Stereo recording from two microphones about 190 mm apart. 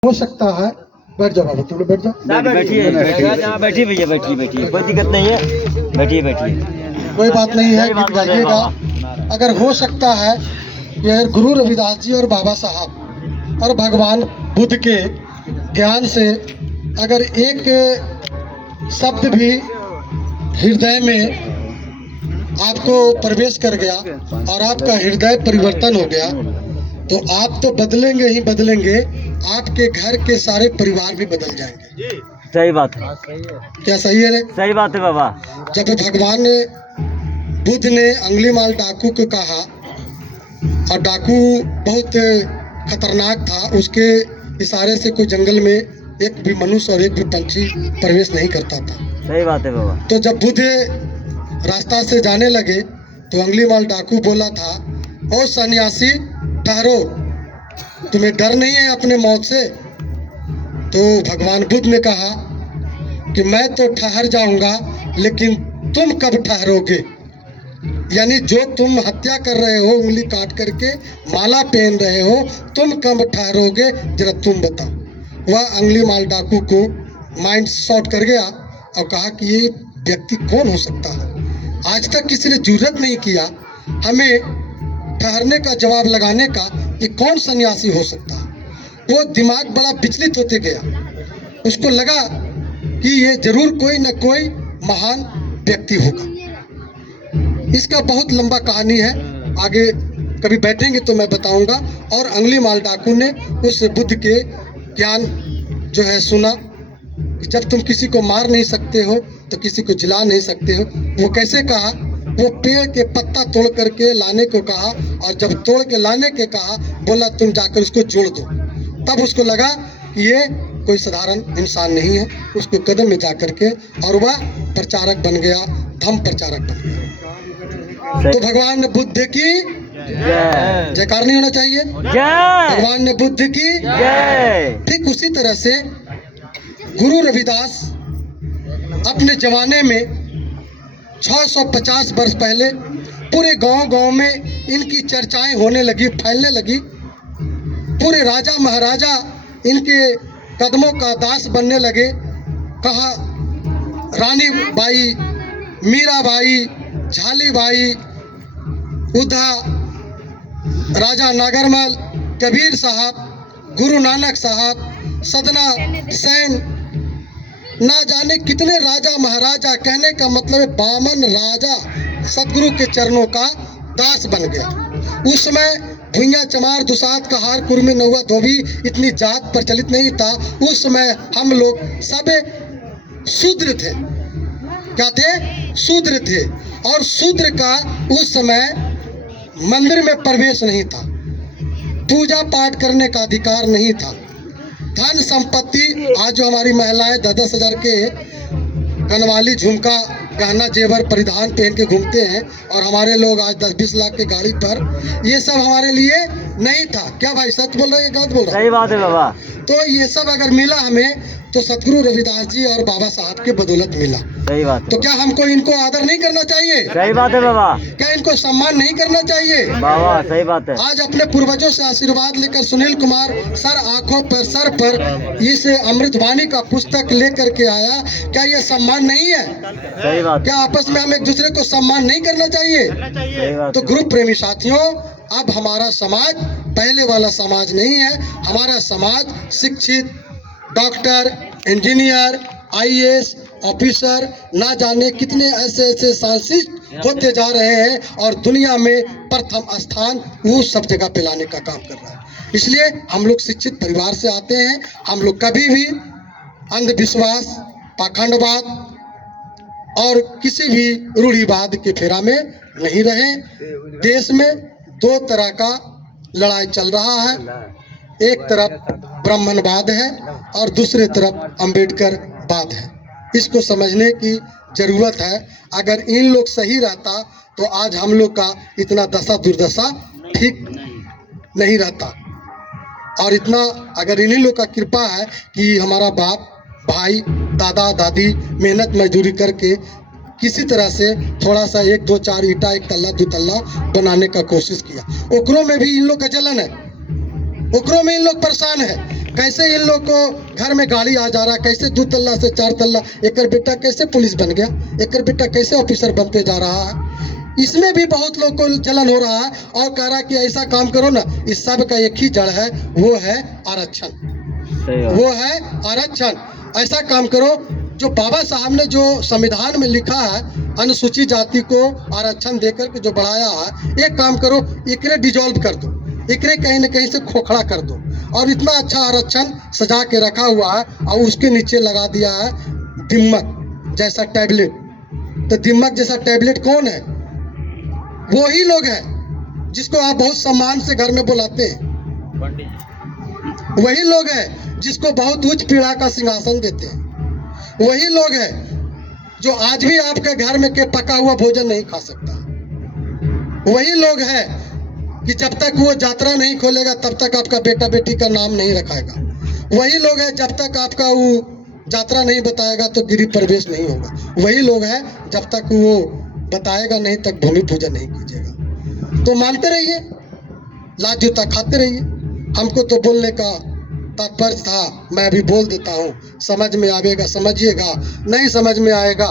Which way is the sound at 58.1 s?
65° left (ahead or behind).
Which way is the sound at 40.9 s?
65° left (ahead or behind).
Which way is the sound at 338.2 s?
60° left (ahead or behind).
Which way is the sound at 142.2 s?
65° left (ahead or behind).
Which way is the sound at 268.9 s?
60° left (ahead or behind).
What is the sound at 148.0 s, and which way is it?
A man's voice, 65° left (ahead or behind).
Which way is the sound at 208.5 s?
15° left (ahead or behind).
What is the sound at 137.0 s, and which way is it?
A man's voice, 65° left (ahead or behind).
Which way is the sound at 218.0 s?
65° left (ahead or behind).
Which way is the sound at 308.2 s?
60° left (ahead or behind).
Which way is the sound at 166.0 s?
65° left (ahead or behind).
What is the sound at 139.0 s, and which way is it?
A man's voice, 65° left (ahead or behind).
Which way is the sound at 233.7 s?
65° left (ahead or behind).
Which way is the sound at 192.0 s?
65° left (ahead or behind).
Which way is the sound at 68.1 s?
65° left (ahead or behind).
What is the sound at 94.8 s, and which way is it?
Speech, 65° left (ahead or behind).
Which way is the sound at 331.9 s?
60° left (ahead or behind).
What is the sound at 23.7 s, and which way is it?
A man's voice, 10° right (ahead or behind).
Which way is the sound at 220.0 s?
10° left (ahead or behind).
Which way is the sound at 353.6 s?
60° left (ahead or behind).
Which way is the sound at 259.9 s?
60° left (ahead or behind).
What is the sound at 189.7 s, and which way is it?
A man's voice, 65° left (ahead or behind).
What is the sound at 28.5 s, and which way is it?
Speech, 65° left (ahead or behind).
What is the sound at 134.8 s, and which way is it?
A man's voice, 65° left (ahead or behind).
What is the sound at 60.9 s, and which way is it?
A man's voice, 65° left (ahead or behind).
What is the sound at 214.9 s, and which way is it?
A man's voice, 65° left (ahead or behind).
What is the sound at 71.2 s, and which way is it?
A man's voice, 65° left (ahead or behind).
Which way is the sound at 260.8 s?
60° left (ahead or behind).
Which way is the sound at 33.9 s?
65° left (ahead or behind).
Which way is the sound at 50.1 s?
65° left (ahead or behind).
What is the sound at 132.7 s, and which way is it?
A man's voice, 65° left (ahead or behind).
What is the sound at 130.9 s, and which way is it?
A man's voice, 65° left (ahead or behind).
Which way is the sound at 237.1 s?
65° left (ahead or behind).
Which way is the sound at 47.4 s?
65° left (ahead or behind).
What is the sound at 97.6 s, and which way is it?
A man's voice, 65° left (ahead or behind).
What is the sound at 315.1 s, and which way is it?
Speech, 60° left (ahead or behind).